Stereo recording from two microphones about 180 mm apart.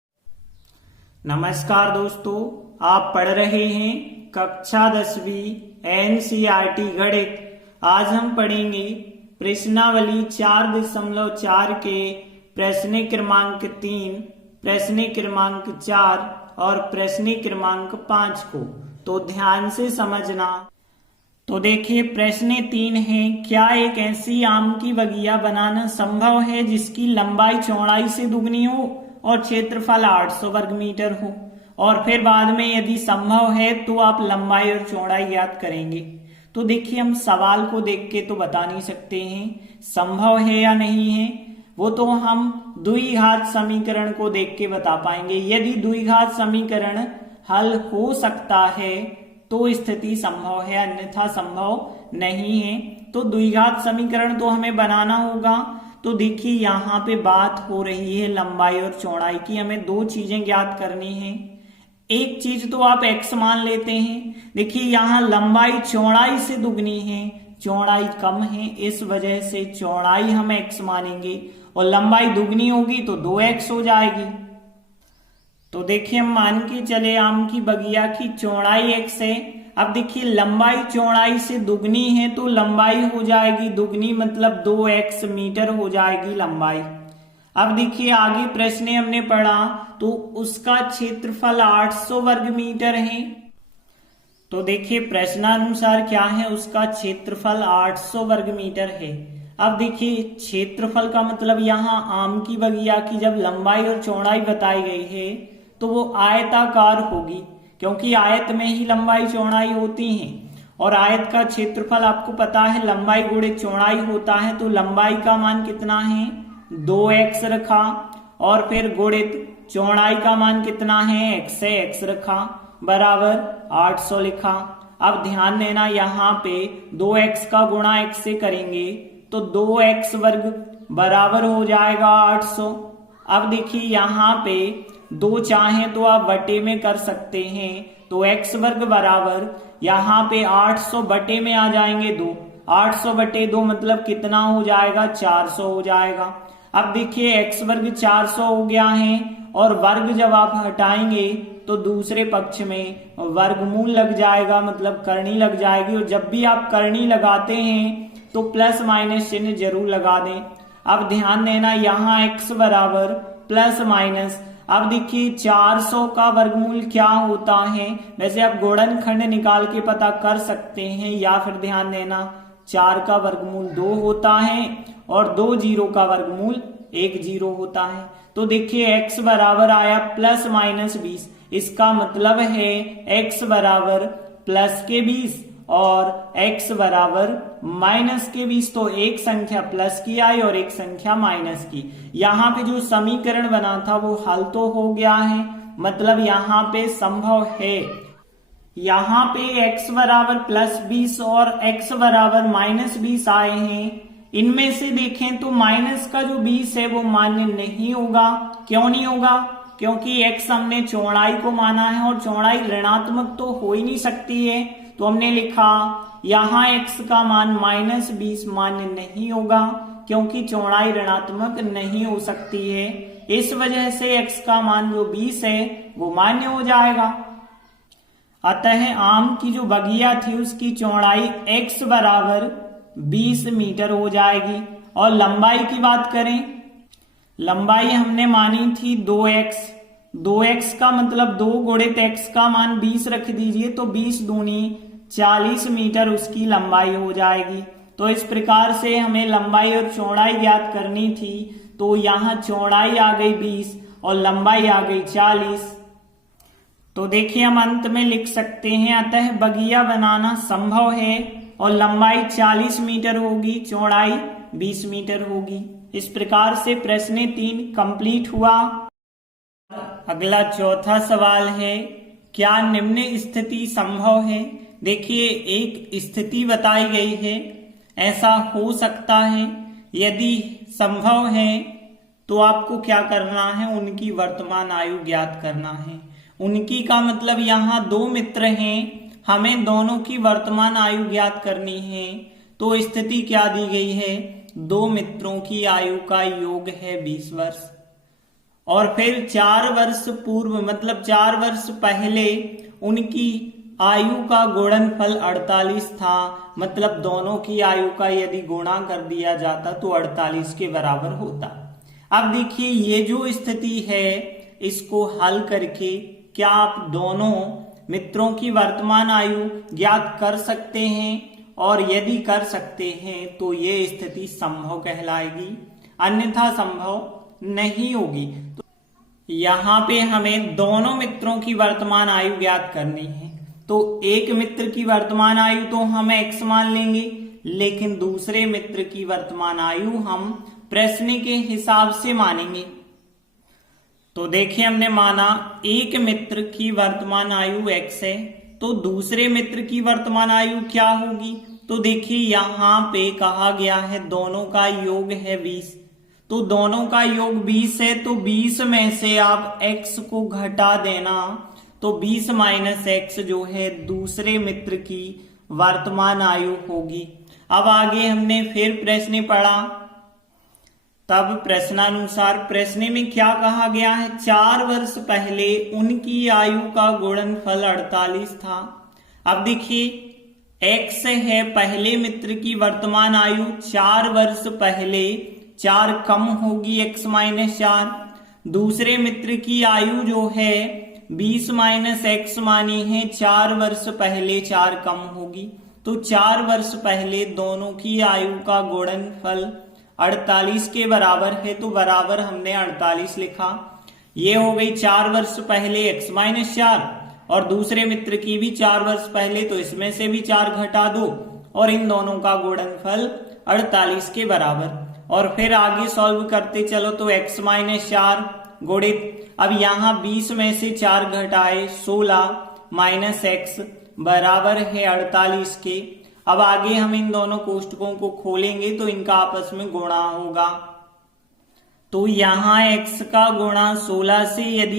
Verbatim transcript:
नमस्कार दोस्तों, आप पढ़ रहे हैं कक्षा दसवीं एनसीईआरटी गणित। आज हम पढ़ेंगे प्रश्नावली चार दशमलव चार के प्रश्न क्रमांक तीन, प्रश्न क्रमांक चार और प्रश्न क्रमांक पांच को। तो ध्यान से समझना। तो देखिए, प्रश्न तीन है, क्या एक ऐसी आम की बगिया बनाना संभव है जिसकी लंबाई चौड़ाई से दुगनी हो और क्षेत्रफल आठ सौ वर्ग मीटर हो? और फिर बाद में यदि संभव है तो आप लंबाई और चौड़ाई ज्ञात करेंगे। तो देखिए, हम सवाल को देख के तो बता नहीं सकते हैं संभव है या नहीं है, वो तो हम द्विघात समीकरण को देख के बता पाएंगे। यदि द्विघात समीकरण हल हो सकता है तो स्थिति संभव है, अन्यथा संभव नहीं है। तो द्विघात समीकरण तो हमें बनाना होगा। तो देखिए, यहाँ पे बात हो रही है लंबाई और चौड़ाई की। हमें दो चीजें ज्ञात करनी है। एक चीज तो आप x मान लेते हैं। देखिए, यहाँ लंबाई चौड़ाई से दुगनी है, चौड़ाई कम है, इस वजह से चौड़ाई हम x मानेंगे और लंबाई दुगनी होगी तो दो एक्स हो जाएगी। तो देखिए, हम मान के चले आम की बगिया की चौड़ाई x है। अब देखिए, लंबाई चौड़ाई से दुगनी है तो लंबाई हो जाएगी दुगनी, मतलब दो एक्स मीटर हो जाएगी लंबाई। अब देखिए, आगे प्रश्न हमने पढ़ा तो उसका क्षेत्रफल आठ सौ वर्ग मीटर है। तो देखिए, प्रश्नानुसार क्या है, उसका क्षेत्रफल आठ सौ वर्ग मीटर है। अब देखिए, क्षेत्रफल का मतलब यहाँ आम की बगिया की जब लंबाई और चौड़ाई बताई गई है तो वो आयताकार होगी, क्योंकि आयत में ही लंबाई चौड़ाई होती है। और आयत का क्षेत्रफल आपको पता है लंबाई गुणे चौड़ाई होता है। तो लंबाई का मान कितना है, दो एक्स रखा, और फिर गुणित चौड़ाई का मान कितना है, एक्स है, एक्स रखा, बराबर आठ सौ लिखा। अब ध्यान देना, यहाँ पे दो एक्स का गुणा एक्स से करेंगे तो दो एक्स वर्ग बराबर हो जाएगा आठ सौ। अब देखिए, यहाँ पे दो चाहें तो आप बटे में कर सकते हैं, तो एक्स वर्ग बराबर यहाँ पे आठ सौ बटे में आ जाएंगे दो, आठ सौ बटे दो मतलब कितना हो जाएगा, चार सौ हो जाएगा। अब देखिए, एक्स वर्ग चार सौ हो गया है और वर्ग जब आप हटाएंगे तो दूसरे पक्ष में वर्गमूल लग जाएगा, मतलब करनी लग जाएगी। और जब भी आप करनी लगाते हैं तो प्लस माइनस चिन्ह जरूर लगा दें। अब ध्यान देना, यहाँ x बराबर प्लस माइनस। अब देखिए, चार सौ का वर्गमूल क्या होता है, वैसे आप गुणनखंड निकाल के पता कर सकते हैं, या फिर ध्यान देना, चार का वर्गमूल दो होता है और दो जीरो का वर्गमूल एक जीरो होता है। तो देखिए, x बराबर आया प्लस माइनस बीस। इसका मतलब है x बराबर प्लस के बीस और x बराबर माइनस के बीस। तो एक संख्या प्लस की आई और एक संख्या माइनस की। यहाँ पे जो समीकरण बना था वो हल तो हो गया है, मतलब यहाँ पे संभव है। यहाँ पे x बराबर प्लस बीस और x बराबर माइनस बीस आए हैं। इनमें से देखें तो माइनस का जो बीस है वो मान्य नहीं होगा। क्यों नहीं होगा? क्योंकि x हमने चौड़ाई को माना है और चौड़ाई ऋणात्मक तो हो ही नहीं सकती है। तो हमने लिखा यहाँ x का मान माइनस बीस मान्य नहीं होगा, क्योंकि चौड़ाई ऋणात्मक नहीं हो सकती है। इस वजह से x का मान जो बीस है वो मान्य हो जाएगा। अतः आम की जो बगिया थी उसकी चौड़ाई x बराबर बीस मीटर हो जाएगी। और लंबाई की बात करें, लंबाई हमने मानी थी दो एक्स, दो एक्स का मतलब दो गुणित x का मान बीस रख दीजिए, तो बीस दूनी चालीस मीटर उसकी लंबाई हो जाएगी। तो इस प्रकार से हमें लंबाई और चौड़ाई ज्ञात करनी थी, तो यहाँ चौड़ाई आ गई बीस और लंबाई आ गई चालीस। तो देखिए हम अंत में लिख सकते हैं, अतः बगिया बनाना संभव है और लंबाई चालीस मीटर होगी, चौड़ाई बीस मीटर होगी। इस प्रकार से प्रश्न तीन कंप्लीट हुआ। अगला चौथा सवाल है, क्या निम्न स्थिति संभव है? देखिए एक स्थिति बताई गई है, ऐसा हो सकता है, यदि संभव है तो आपको क्या करना है, उनकी वर्तमान आयु ज्ञात करना है। उनकी का मतलब यहाँ दो मित्र हैं, हमें दोनों की वर्तमान आयु ज्ञात करनी है। तो स्थिति क्या दी गई है, दो मित्रों की आयु का योग है बीस वर्ष। और फिर चार वर्ष पूर्व मतलब चार वर्ष पहले उनकी आयु का गुणनफल अड़तालीस था, मतलब दोनों की आयु का यदि गुणा कर दिया जाता तो अड़तालीस के बराबर होता। अब देखिए ये जो स्थिति है इसको हल करके क्या आप दोनों मित्रों की वर्तमान आयु ज्ञात कर सकते हैं? और यदि कर सकते हैं तो ये स्थिति संभव कहलाएगी, अन्यथा संभव नहीं होगी। तो यहाँ पे हमें दोनों मित्रों की वर्तमान आयु ज्ञात करनी है। तो एक मित्र की वर्तमान आयु तो हम x मान लेंगे, लेकिन दूसरे मित्र की वर्तमान आयु हम प्रश्न के हिसाब से मानेंगे। तो देखिए हमने माना एक मित्र की वर्तमान आयु x है, तो दूसरे मित्र की वर्तमान आयु क्या होगी? तो देखिए यहाँ पे कहा गया है दोनों का योग है बीस, तो दोनों का योग बीस है, तो बीस में से आप x को घटा देना, तो बीस माइनस एक्स जो है दूसरे मित्र की वर्तमान आयु होगी। अब आगे हमने फिर प्रश्न पढ़ा, तब प्रश्नानुसार प्रश्न में क्या कहा गया है, चार वर्ष पहले उनकी आयु का गुणनफल अड़तालीस था। अब देखिए x है पहले मित्र की वर्तमान आयु, चार वर्ष पहले चार कम होगी x माइनस चार, दूसरे मित्र की आयु जो है बीस माइनस एक्स मानी है, चार वर्ष पहले चार कम होगी, तो चार वर्ष पहले दोनों की आयु का गुणनफल अड़तालीस के बराबर है, तो बराबर हमने अड़तालीस लिखा। ये हो गई चार वर्ष पहले x माइनस चार, और दूसरे मित्र की भी चार वर्ष पहले, तो इसमें से भी चार घटा दो और इन दोनों का गुणनफल अड़तालीस के बराबर। और फिर आगे सॉल्व करते चलो, तो x माइनस चार गुणित, अब यहाँ बीस में से चार घटाए सोलह माइनस एक्स बराबर है अड़तालीस के। अब आगे हम इन दोनों कोष्टकों को खोलेंगे तो इनका आपस में गुणा होगा, तो यहाँ x का गुणा सोलह से यदि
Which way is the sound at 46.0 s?
30° right (ahead or behind).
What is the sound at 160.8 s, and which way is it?
Speech, 30° right (ahead or behind).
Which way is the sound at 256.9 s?
25° right (ahead or behind).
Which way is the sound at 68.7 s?
25° right (ahead or behind).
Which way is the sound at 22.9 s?
30° right (ahead or behind).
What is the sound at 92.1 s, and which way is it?
Speech, 40° right (ahead or behind).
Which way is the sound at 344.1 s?
30° right (ahead or behind).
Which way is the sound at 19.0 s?
20° right (ahead or behind).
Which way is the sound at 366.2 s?
25° right (ahead or behind).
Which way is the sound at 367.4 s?
35° right (ahead or behind).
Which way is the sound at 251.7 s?
25° right (ahead or behind).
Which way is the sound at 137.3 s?
25° right (ahead or behind).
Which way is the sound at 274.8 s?
30° right (ahead or behind).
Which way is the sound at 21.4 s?
30° right (ahead or behind).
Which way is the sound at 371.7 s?
25° right (ahead or behind).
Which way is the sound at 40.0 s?
30° right (ahead or behind).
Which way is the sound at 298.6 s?
35° right (ahead or behind).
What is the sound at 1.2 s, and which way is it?
A woman's voice, 20° right (ahead or behind).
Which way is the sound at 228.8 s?
25° right (ahead or behind).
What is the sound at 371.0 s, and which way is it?
Speech, 30° right (ahead or behind).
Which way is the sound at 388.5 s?
35° right (ahead or behind).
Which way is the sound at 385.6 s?
30° right (ahead or behind).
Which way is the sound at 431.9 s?
30° right (ahead or behind).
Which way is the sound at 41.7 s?
30° right (ahead or behind).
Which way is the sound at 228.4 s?
25° right (ahead or behind).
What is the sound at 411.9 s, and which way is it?
Speech, 30° right (ahead or behind).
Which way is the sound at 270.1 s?
30° right (ahead or behind).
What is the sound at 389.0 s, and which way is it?
Speech, 30° right (ahead or behind).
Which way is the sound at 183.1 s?
25° right (ahead or behind).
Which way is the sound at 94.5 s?
30° right (ahead or behind).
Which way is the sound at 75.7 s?
30° right (ahead or behind).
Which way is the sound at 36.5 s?
30° right (ahead or behind).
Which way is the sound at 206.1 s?
25° right (ahead or behind).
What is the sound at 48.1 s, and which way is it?
Speech, 30° right (ahead or behind).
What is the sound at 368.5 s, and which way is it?
Speech, 30° right (ahead or behind).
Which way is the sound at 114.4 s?
35° right (ahead or behind).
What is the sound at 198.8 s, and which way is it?
A woman's voice, 25° right (ahead or behind).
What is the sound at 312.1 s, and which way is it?
A man's voice, 25° right (ahead or behind).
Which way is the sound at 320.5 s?
25° right (ahead or behind).